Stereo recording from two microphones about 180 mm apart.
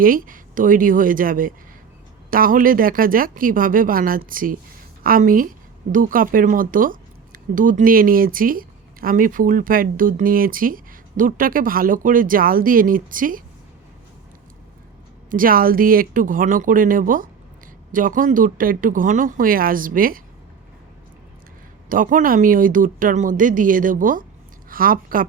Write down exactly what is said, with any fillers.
এই তৈরি হয়ে যাবে। তাহলে দেখা যাক কিভাবে বানাচ্ছি। আমি দু কাপের মতো দুধ নিয়ে নিয়েছি। আমি ফুল ফ্যাট দুধ নিয়েছি। দুধটাকে ভালো করে জাল দিয়ে নিচ্ছি। জাল দিয়ে একটু ঘন করে নেব। যখন দুধটা একটু ঘন হয়ে আসবে তখন আমি ওই দুধটার মধ্যে দিয়ে দেব হাফ কাপ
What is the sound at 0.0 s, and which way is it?
Speech, 50° right (ahead or behind).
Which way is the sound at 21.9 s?
50° right (ahead or behind).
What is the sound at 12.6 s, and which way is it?
Speech, 50° right (ahead or behind).